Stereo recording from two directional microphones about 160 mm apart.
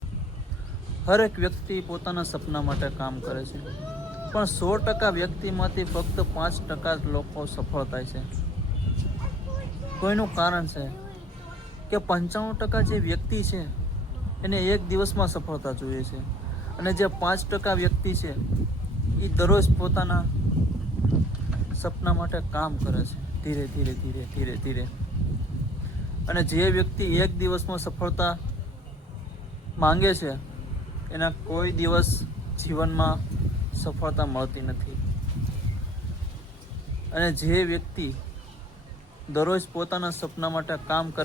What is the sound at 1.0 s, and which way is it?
Speech, 15° left (ahead or behind).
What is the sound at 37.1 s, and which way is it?
Speech, 15° left (ahead or behind).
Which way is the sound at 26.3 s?
15° left (ahead or behind).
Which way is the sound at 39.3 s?
15° left (ahead or behind).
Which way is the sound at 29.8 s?
15° left (ahead or behind).